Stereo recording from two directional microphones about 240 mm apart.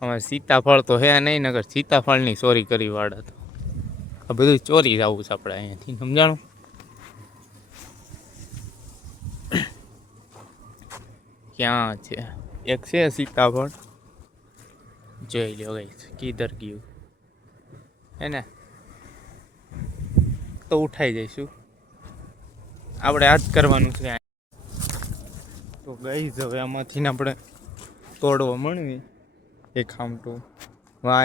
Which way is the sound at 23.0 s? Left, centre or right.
Centre.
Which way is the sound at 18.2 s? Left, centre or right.
Centre.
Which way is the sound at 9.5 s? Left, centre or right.
Centre.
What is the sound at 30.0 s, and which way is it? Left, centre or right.
Speech, centre.